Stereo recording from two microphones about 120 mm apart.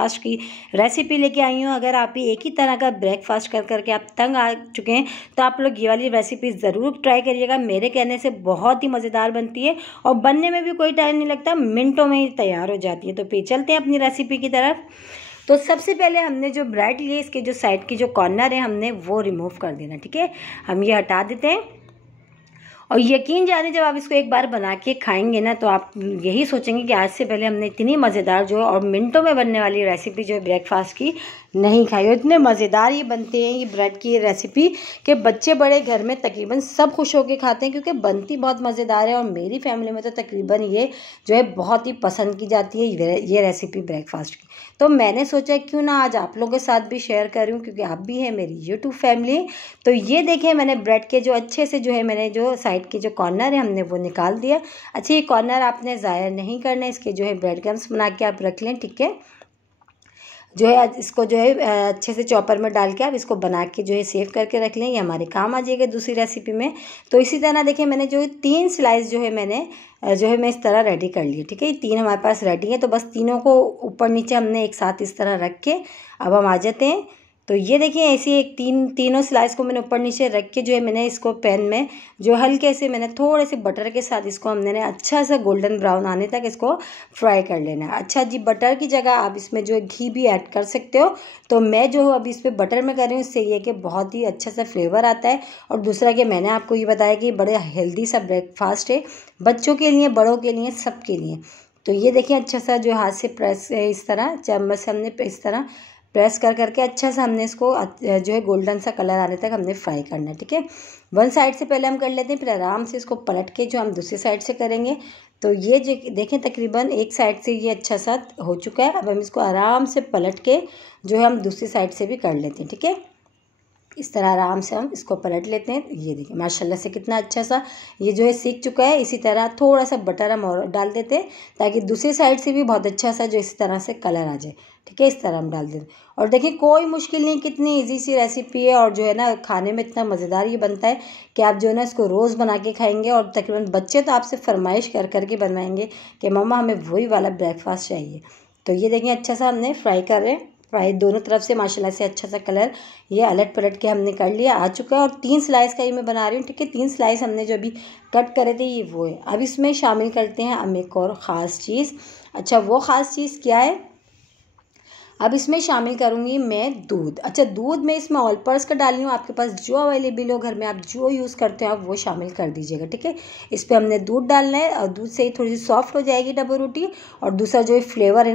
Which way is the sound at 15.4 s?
35° left (ahead or behind).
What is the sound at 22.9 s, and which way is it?
A woman's voice, 15° left (ahead or behind).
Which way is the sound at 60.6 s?
20° left (ahead or behind).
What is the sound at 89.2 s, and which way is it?
Speech, 30° left (ahead or behind).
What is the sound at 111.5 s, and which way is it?
A woman's voice, 30° left (ahead or behind).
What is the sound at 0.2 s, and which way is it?
A woman's voice, 15° left (ahead or behind).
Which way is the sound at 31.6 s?
25° left (ahead or behind).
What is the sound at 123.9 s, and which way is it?
A woman's voice, 30° left (ahead or behind).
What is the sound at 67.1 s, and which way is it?
A woman's voice, 20° left (ahead or behind).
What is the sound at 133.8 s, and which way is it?
A woman's voice, 35° left (ahead or behind).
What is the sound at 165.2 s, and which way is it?
A woman's voice, 35° left (ahead or behind).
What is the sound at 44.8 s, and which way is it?
A woman's voice, 25° left (ahead or behind).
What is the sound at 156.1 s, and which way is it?
Speech, 35° left (ahead or behind).